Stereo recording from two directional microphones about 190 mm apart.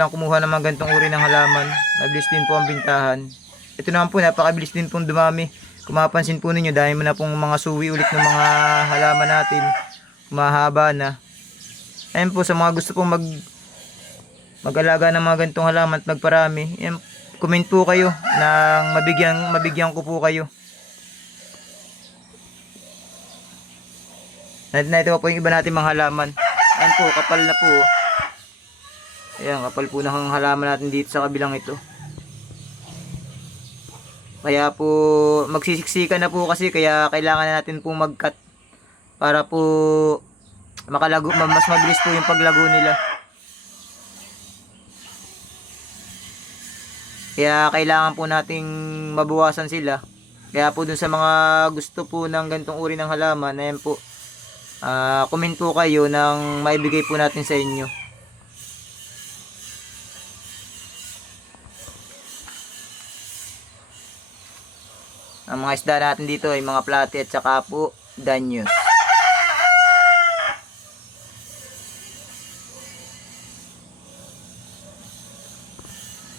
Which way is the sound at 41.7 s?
20° left (ahead or behind).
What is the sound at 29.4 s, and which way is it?
Speech, 10° right (ahead or behind).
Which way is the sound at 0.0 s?
5° right (ahead or behind).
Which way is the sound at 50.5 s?
5° right (ahead or behind).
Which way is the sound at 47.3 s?
5° right (ahead or behind).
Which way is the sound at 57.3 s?
5° right (ahead or behind).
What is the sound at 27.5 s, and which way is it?
Speech, 20° left (ahead or behind).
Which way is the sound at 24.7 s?
10° right (ahead or behind).